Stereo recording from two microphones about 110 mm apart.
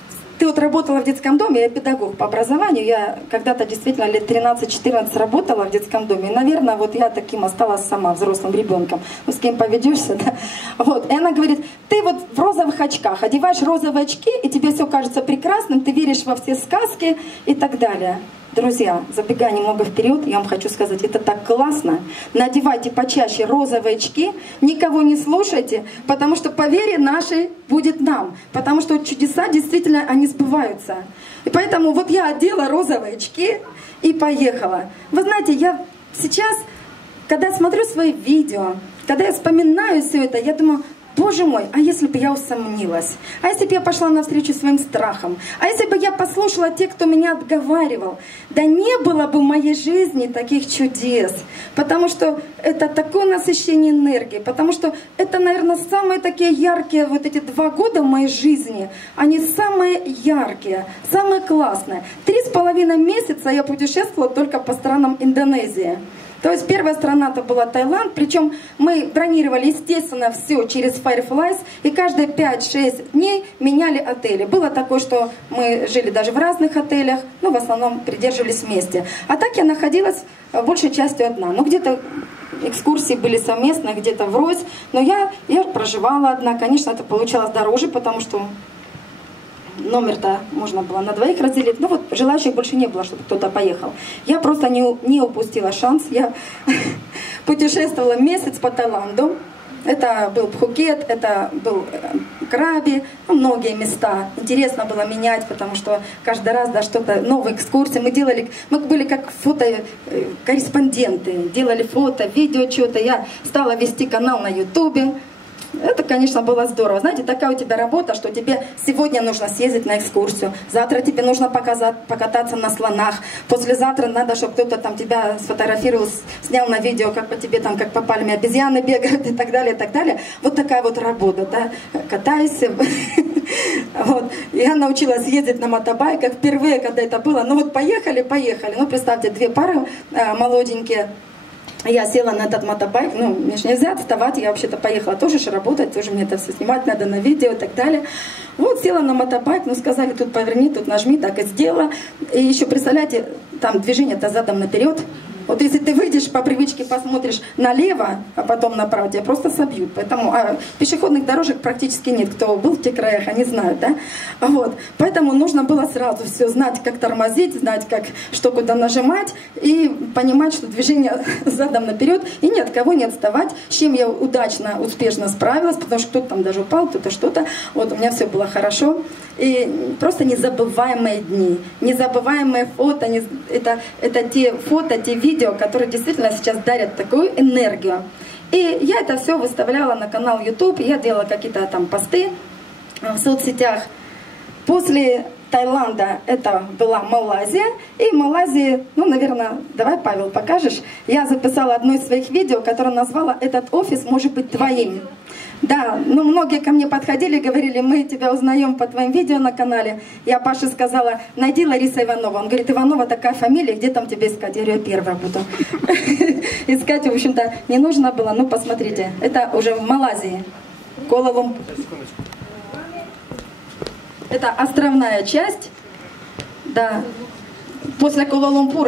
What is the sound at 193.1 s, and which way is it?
A woman's voice, 15° left (ahead or behind).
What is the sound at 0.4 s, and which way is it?
A woman's voice, 15° left (ahead or behind).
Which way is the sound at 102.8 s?
20° left (ahead or behind).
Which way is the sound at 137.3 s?
20° left (ahead or behind).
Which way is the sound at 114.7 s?
10° left (ahead or behind).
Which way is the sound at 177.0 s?
15° left (ahead or behind).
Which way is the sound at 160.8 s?
20° left (ahead or behind).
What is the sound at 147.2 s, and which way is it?
A woman's voice, 20° left (ahead or behind).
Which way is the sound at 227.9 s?
10° left (ahead or behind).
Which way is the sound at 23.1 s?
15° left (ahead or behind).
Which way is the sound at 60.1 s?
15° left (ahead or behind).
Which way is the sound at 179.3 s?
15° left (ahead or behind).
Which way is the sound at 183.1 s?
15° left (ahead or behind).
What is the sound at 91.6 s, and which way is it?
Speech, 15° left (ahead or behind).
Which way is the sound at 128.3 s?
20° left (ahead or behind).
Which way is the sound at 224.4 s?
10° left (ahead or behind).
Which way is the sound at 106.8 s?
20° left (ahead or behind).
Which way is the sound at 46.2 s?
20° left (ahead or behind).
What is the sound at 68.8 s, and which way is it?
A woman's voice, 15° left (ahead or behind).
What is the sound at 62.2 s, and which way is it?
A woman's voice, 15° left (ahead or behind).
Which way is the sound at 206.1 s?
20° left (ahead or behind).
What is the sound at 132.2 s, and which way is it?
Speech, 20° left (ahead or behind).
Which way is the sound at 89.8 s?
20° left (ahead or behind).